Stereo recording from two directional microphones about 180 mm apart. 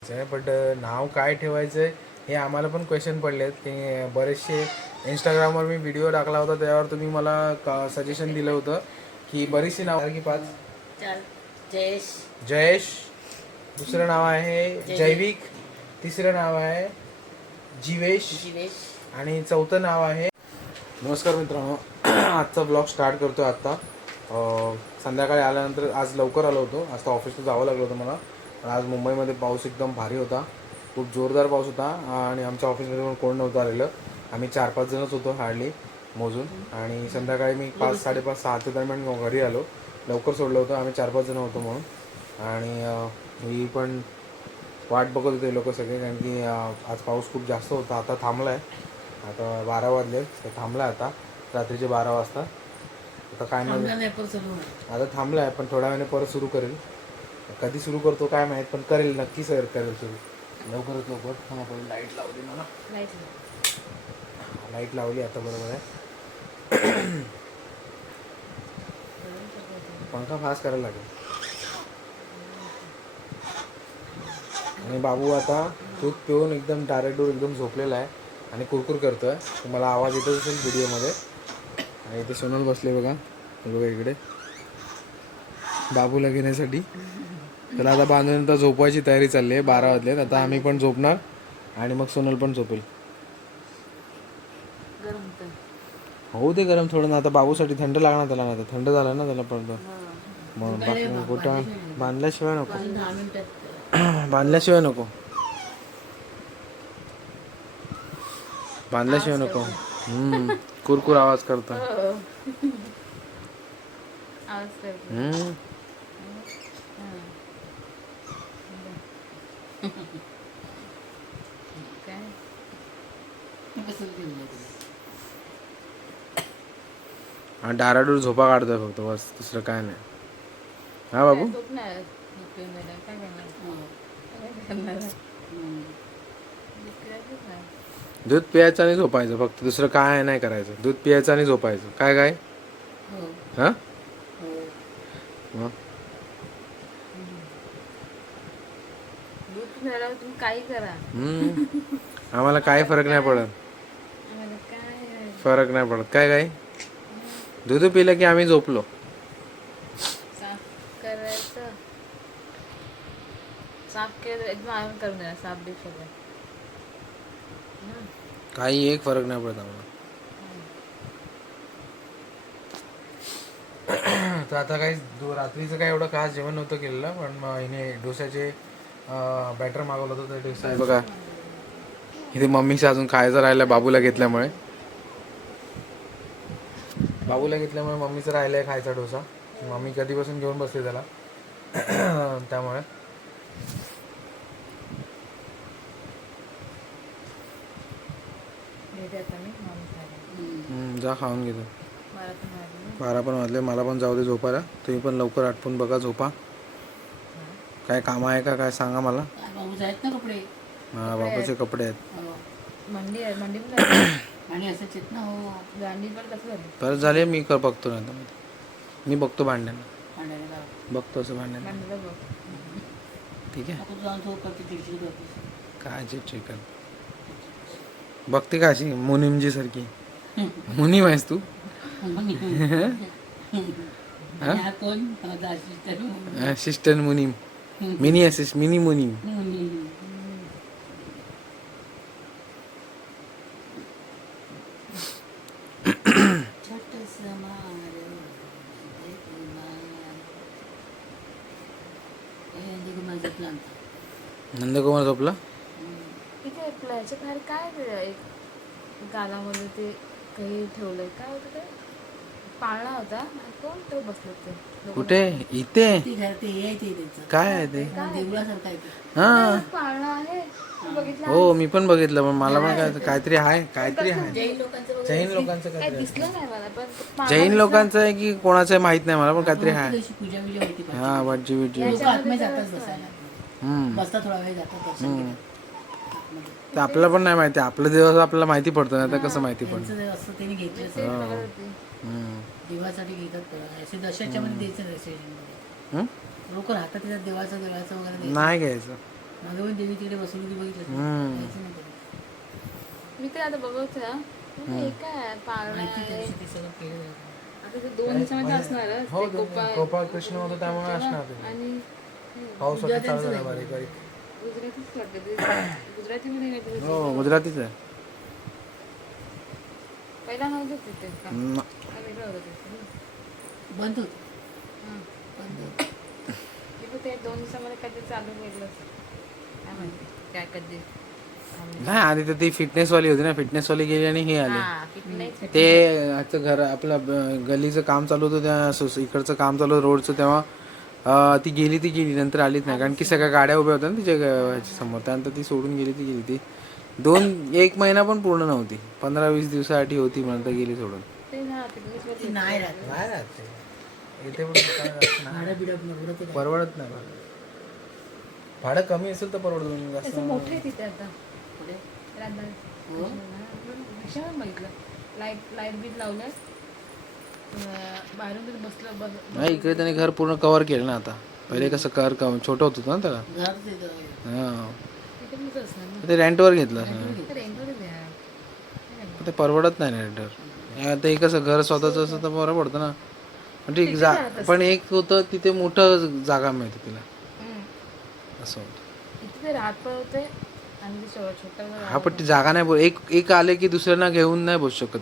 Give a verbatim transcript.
But now काय ठेवायचं आहे हे आम्हाला पण क्वेश्चन पडलेत की बरेचसे इंस्टाग्रामवर मी व्हिडिओ टाकला होता त्यावर तुम्ही मला सजेशन दिलं होतं की बरीचशी नाव की पाच जयेश जयेश दुसरं नाव आहे जैविक, तिसरं नाव आहे जीवेश आणि चौथं नाव आहे. नमस्कार मित्रांनो, आजचा ब्लॉग स्टार्ट करतो. आत्ता संध्याकाळी आल्यानंतर आज लवकर आलो होतो, आज तर ऑफिसला जावं लागलं होतं मला. आज मुंबईमध्ये पाऊस एकदम भारी होता, खूप जोरदार पाऊस होता आणि आमच्या ऑफिसमध्ये पण कोण नव्हतं आलेलं. आम्ही चार पाच जणच होतो हार्डली मोजून. आणि संध्याकाळी मी पाच साडेपाच सहाच्या दरम्यान घरी आलो, लवकर सोडलं होतं. आम्ही चार पाच जण होतो म्हणून. आणि मी पण वाट बघत होते लोक सगळे, कारण की आज पाऊस खूप जास्त होता. आता थांबला आहे, आता बारा वाजले तर थांबला आहे. आता रात्रीचे बारा वाजता आता काय नाही, आता थांबला आहे पण थोड्या वेळाने परत सुरू करेल. कधी सुरू करतो काय माहीत, पण करेल नक्की सर करेल सुरू लवकरच लवकर. हां पण लाईट लावली मला, लाईट लावली आता बरोबर आहे. पंखा फास्ट करायला लागेल. आणि बाबू आता दूध पिऊन एकदम डायरेक्टवर एकदम झोपलेला आहे आणि कुरकुर करतो आहे. तुम्हाला आवाज येतच असेल व्हिडिओमध्ये. आणि इथे सोनल बसले बघा, बघा इकडे बाबूला घेण्यासाठी. तर आता बांधून झोपवायची तयारी चालली आहे. बारा वाजलेत, आता आम्ही पण झोपणार आणि मग सोनल पण झोपेल. हो ते गरम थोडं ना, आता बाबूसाठी थंड लागणार त्याला. ना थंड झालं ना त्याला पण, मग बाकी कुठं बांधल्याशिवाय नको, बांधल्याशिवाय नको बांधल्याशिवाय नको हम्म कुरकुर आवाज करतो. हम्म हा डाराडूर झोपा काढतोय फक्त, बस दुसरं काय नाही. हा बाबू दूध प्यायचं आणि झोपायचं, फक्त दुसरं काय नाही करायचं. दूध प्यायचं आणि झोपायचं. काय काय हा काही करा, आम्हाला काही फरक नाही पडत, फरक नाही पडत. काय काय दूध पिलं की आम्ही झोपलो. साफ करायचं, साफ केलं एकदम आराम करून द्या, साफ बी सगळं, काही एक फरक नाही पडत आम्हाला. तर आता काही रात्रीचं काय एवढं खास जेवण नव्हतं केलेलं, पण मग हिने डोस्याचे बॅटर मागवलं होतं. ते डोसा बघा इथे मम्मीचं अजून खायचं राहिलं बाबूला घेतल्यामुळे. बाबूला घेतल्यामुळे मम्मीचं राहिलं आहे खायचा डोसा. मम्मी कधीपासून घेऊन बसते त्याला, त्यामुळे. जा खाऊन घेतो. बारा पण वाजले, मला पण जाऊ दे झोपायला. तुम्ही पण लवकर आटपून बघा, झोपा. काय काम आहे का काय सांगा मला. बाबूचे आहेत ना कपडे. हा बाबूचे कपडे आहेत. मंडी आहे मंडी पण आणि असंच आहेत ना. हो गांडी पण कसं झालं तर झाले. मी कर बघतो ना मी बघतो भांड्यांना भांड्याला बघतो असं भांड्यांना ठीक आहे. काय चिडचिड कर बघते का अशी मुनिमजी सारखी. मुनीम आहेस तू. असिस्टंट मुनीम मिनी असिस्ट मिनी मुनीम. नंदकुमार झोपला. याच्या बाहेर काय एक गालामध्ये ते काही ठेवलंय काय होतं ते पाळणा होता कोण तो बसला ते कुठे इथे काय आहे ते हा पाळणा आहे. हो मी पण बघितलं पण मला पण काय काहीतरी आहे काहीतरी आहे. जैन लोकांचं काय दिसलं नाही मला पण जैन लोकांचं आहे की कोणाचं आहे माहित नाही मला पण काहीतरी आहे. हा वाटजी विजी हम्म तर आपल्याला पण नाही माहिती. आपलं देव आपल्याला माहिती पडतो ना आता कसं माहिती पडतं. देवासाठी लोक राहतात त्याच्यात देवाचं देवाचं वगैरे नाही घ्यायचं. माझं देवी तिकडे बसवली बघितलं मी ते आता बघत काय पाळणा आता ते दोन ह्याच्यामध्ये असणार गोपाळ कृष्ण होतं त्यामुळे असणार. आणि पाऊस चालू झाला बारीक बारीक. गुजराती मध्ये हो गुजरातीच आहे. पहिला नव्हतं तिथे बंद होत बंद ते दोन दिवसामध्ये कधी चालू केलं काय माहिती काय कधी नाही. आधी तर ती फिटनेस वाली होती ना फिटनेस वाली गेली आणि हे आले ते घर आपलं गलीचं काम चालू होतं त्या इकडचं काम चालू होतं रोडचं तेव्हा ती गेली ती गेली नंतर आलीच नाही कारण की सगळ्या गाड्या उभ्या होत्या ना तिच्या ह्याच्या समोर. त्यानंतर ती सोडून गेली ती गेली ती दोन एक महिना पण पूर्ण नव्हती पंधरा वीस दिवसासाठी होती म्हणून गेली सोडून. परवडत नाही भाडं कमी असेल तर परवडत जास्त मोठे तिथे आता लाईट लाईट बीट लावलं बाहेरून बसलं नाही. इकडे त्याने घर पूर्ण कव्हर केलं ना आता. पहिले कसं घर छोटं होत होतं ना त्याला. हा ते रेंटवर घेतलं ते परवडत नाही रेंटवर. आता हे कसं घर स्वतःच असं तर बरं पडतं ना. ठीक जा पण एक होतं तिथे मोठं जागा मिळते तिला असं होतं. हा पण ती जागा नाही एक एक आले की दुसऱ्यांना घेऊन नाही बसू शकत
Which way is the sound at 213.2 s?
5° left (ahead or behind).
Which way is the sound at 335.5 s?
10° right (ahead or behind).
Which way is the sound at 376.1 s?
Centre (ahead or behind).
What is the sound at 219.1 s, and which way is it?
A man's voice, 5° right (ahead or behind).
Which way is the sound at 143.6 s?
5° right (ahead or behind).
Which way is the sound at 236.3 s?
5° left (ahead or behind).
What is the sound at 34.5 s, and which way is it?
Speech, 15° left (ahead or behind).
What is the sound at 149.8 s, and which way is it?
A man's voice, 5° left (ahead or behind).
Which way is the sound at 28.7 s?
15° left (ahead or behind).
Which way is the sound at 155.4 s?
5° right (ahead or behind).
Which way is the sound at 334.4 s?
5° left (ahead or behind).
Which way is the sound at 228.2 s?
Centre (ahead or behind).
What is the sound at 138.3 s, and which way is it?
A man's voice, 5° right (ahead or behind).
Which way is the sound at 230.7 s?
5° right (ahead or behind).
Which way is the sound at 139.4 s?
5° right (ahead or behind).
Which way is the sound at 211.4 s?
15° left (ahead or behind).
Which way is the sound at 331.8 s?
10° right (ahead or behind).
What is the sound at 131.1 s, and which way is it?
A man's voice, 10° right (ahead or behind).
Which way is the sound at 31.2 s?
15° left (ahead or behind).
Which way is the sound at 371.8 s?
15° right (ahead or behind).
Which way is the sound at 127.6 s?
Centre (ahead or behind).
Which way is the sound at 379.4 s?
Centre (ahead or behind).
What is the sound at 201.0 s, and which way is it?
A man's voice, 5° right (ahead or behind).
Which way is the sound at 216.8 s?
Centre (ahead or behind).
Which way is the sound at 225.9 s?
5° left (ahead or behind).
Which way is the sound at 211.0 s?
5° left (ahead or behind).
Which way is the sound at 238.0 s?
10° right (ahead or behind).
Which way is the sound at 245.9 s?
Centre (ahead or behind).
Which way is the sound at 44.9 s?
15° left (ahead or behind).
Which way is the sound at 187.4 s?
15° left (ahead or behind).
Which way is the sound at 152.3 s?
15° right (ahead or behind).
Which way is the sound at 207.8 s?
15° right (ahead or behind).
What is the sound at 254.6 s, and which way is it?
Speech, centre (ahead or behind).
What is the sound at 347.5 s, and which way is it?
Speech, 20° right (ahead or behind).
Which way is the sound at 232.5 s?
5° left (ahead or behind).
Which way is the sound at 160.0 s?
Centre (ahead or behind).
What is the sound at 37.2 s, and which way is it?
Speech, 15° left (ahead or behind).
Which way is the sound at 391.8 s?
5° left (ahead or behind).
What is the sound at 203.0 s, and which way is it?
A man's voice, 5° right (ahead or behind).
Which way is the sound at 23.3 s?
15° left (ahead or behind).